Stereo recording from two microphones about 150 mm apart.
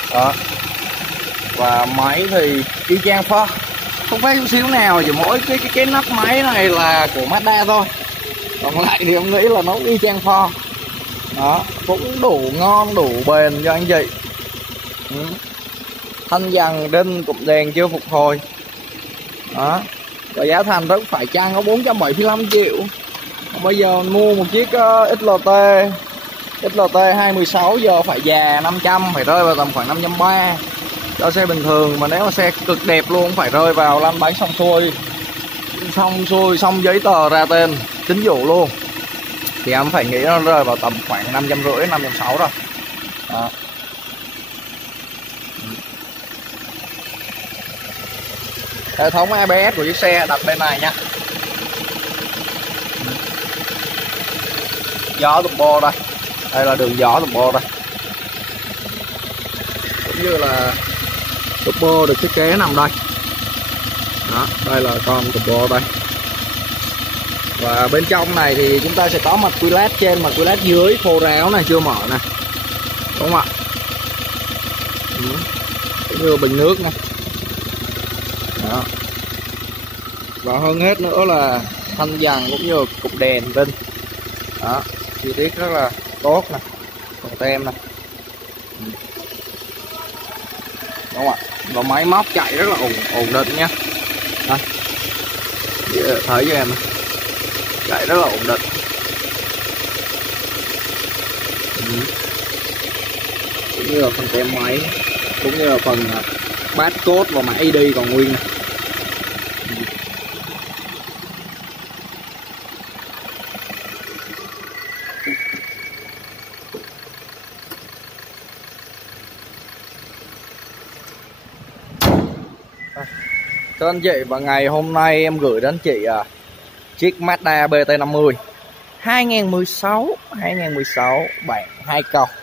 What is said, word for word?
Đó. Và máy thì y chang Ford, không phải chút xíu nào, chỉ mỗi cái cái, cái nắp máy này là của Mazda thôi, còn lại thì em nghĩ là nó y chang Ford. Đó, cũng đủ ngon, đủ bền cho anh chị. Ừ. Thanh dàn đinh cụm đèn chưa phục hồi. Đó. Và giá thành rất phải chăng có bốn trăm bảy mươi lăm triệu. Bây giờ mua một chiếc uh, ích lờ tê ích lờ tê hai một sáu giờ phải già năm trăm, phải rơi vào tầm khoảng năm trăm ba mươi cho xe bình thường. Mà nếu mà xe cực đẹp luôn phải rơi vào lăn bánh xong xuôi, xong xuôi xong giấy tờ ra tên chính chủ luôn, thì em phải nghĩ nó rơi vào tầm khoảng năm trăm rưỡi năm trăm sáu mươi rồi. Đó. Hệ thống a bê ét của chiếc xe đặt bên này nha. Gió turbo đây, đây là đường gió turbo đây, cũng như là turbo được thiết kế nằm đây. Đó, đây là con turbo đây. Và bên trong này thì chúng ta sẽ có mặt quy led trên, mặt quy led dưới khô ráo này chưa mở này, đúng không ạ? Ừ. Cũng như bình nước này. Đó. Và hơn hết nữa là thanh dàn cũng như cụm đèn đinh. Đó, chi tiết rất là tốt nè, còn tem nè. Ừ. Đúng không ạ? Và máy móc chạy rất là ổn ổn định nha. Đây. Thấy cho em này, chạy rất là ổn định. Ừ. Cũng như là phần tem máy, cũng như là phần barcode và mã i đê còn nguyên này. Ừ. Thưa anh chị, và ngày hôm nay em gửi đến anh chị à, chiếc Mazda B T năm mươi hai nghìn mười sáu bản hai cầu.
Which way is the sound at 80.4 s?
55° right (ahead or behind).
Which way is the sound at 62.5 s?
10° right (ahead or behind).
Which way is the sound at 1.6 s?
20° right (ahead or behind).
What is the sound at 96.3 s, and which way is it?
Speech, 5° right (ahead or behind).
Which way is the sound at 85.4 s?
20° right (ahead or behind).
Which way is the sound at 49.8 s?
10° right (ahead or behind).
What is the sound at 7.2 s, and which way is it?
Speech, 25° right (ahead or behind).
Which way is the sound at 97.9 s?
5° right (ahead or behind).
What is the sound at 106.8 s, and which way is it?
Speech, 40° right (ahead or behind).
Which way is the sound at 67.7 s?
15° right (ahead or behind).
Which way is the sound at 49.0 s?
30° right (ahead or behind).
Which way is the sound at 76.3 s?
35° right (ahead or behind).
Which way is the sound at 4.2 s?
25° right (ahead or behind).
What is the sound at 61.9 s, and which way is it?
Speech, 25° right (ahead or behind).